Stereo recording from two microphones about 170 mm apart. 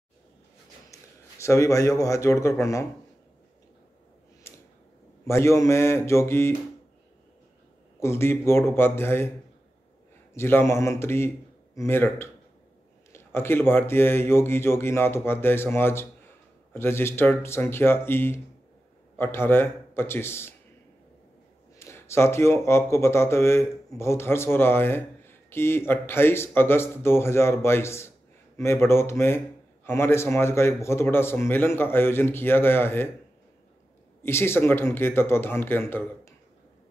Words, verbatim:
सभी भाइयों को हाथ जोड़कर प्रणाम। भाइयों, मैं जोगी कुलदीप गौड़ उपाध्याय, जिला महामंत्री मेरठ, अखिल भारतीय योगी जोगीनाथ उपाध्याय समाज, रजिस्टर्ड संख्या ई अठारह पच्चीस। साथियों, आपको बताते हुए बहुत हर्ष हो रहा है कि अट्ठाईस अगस्त दो हज़ार बाईस में बड़ौत में हमारे समाज का एक बहुत बड़ा सम्मेलन का आयोजन किया गया है, इसी संगठन के तत्वाधान के अंतर्गत।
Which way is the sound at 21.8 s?
15° left (ahead or behind).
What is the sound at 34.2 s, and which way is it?
Speech, 15° left (ahead or behind).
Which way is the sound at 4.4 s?
15° left (ahead or behind).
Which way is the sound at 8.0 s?
15° left (ahead or behind).